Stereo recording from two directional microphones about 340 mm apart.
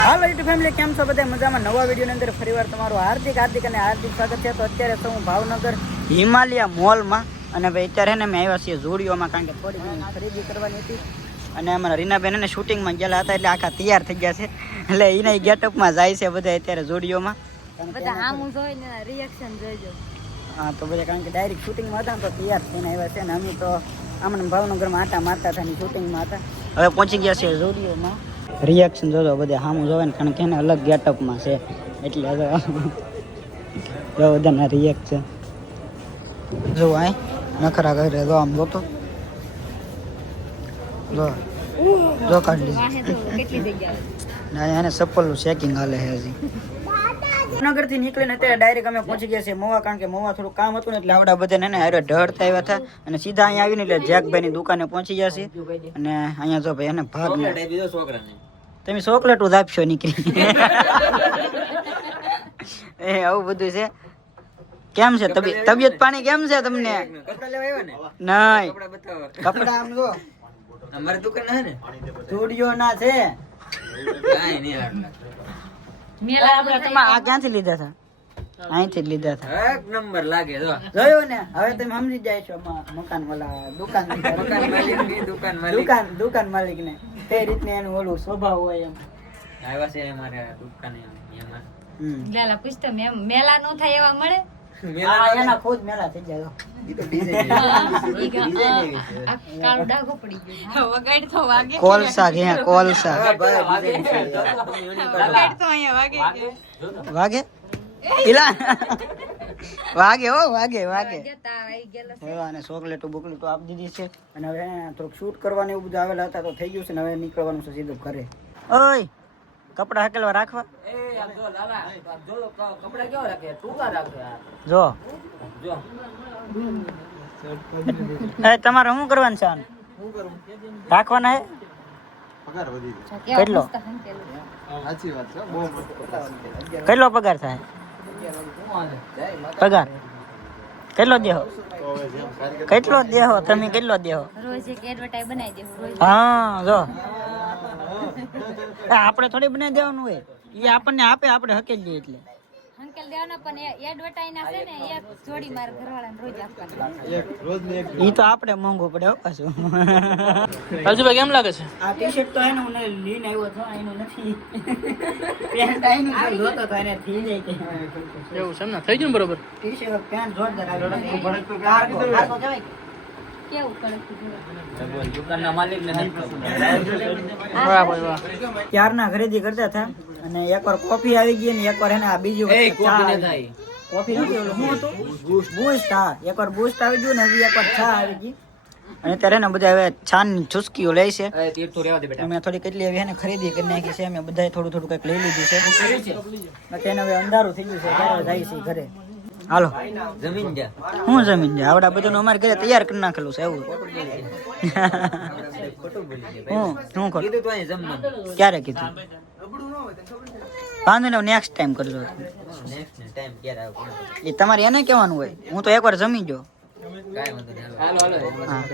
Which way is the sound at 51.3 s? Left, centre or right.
Centre.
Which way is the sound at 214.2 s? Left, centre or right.
Centre.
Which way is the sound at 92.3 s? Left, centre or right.
Centre.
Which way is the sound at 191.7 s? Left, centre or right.
Centre.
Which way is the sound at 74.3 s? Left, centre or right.
Left.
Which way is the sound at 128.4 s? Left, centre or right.
Centre.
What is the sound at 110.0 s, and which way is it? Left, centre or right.
Speech, centre.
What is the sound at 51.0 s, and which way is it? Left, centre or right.
Speech, left.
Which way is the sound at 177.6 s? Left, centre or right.
Centre.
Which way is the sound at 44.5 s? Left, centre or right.
Centre.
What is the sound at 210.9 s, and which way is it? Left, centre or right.
Speech, centre.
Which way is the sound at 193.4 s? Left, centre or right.
Right.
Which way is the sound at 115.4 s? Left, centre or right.
Centre.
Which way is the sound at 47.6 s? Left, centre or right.
Centre.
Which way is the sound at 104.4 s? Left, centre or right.
Centre.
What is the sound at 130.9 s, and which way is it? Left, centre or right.
Speech, centre.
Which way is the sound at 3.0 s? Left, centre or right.
Centre.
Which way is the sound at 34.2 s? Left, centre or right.
Centre.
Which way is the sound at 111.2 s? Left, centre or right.
Left.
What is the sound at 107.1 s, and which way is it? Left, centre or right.
Speech, centre.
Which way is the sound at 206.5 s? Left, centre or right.
Centre.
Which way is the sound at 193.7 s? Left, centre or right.
Centre.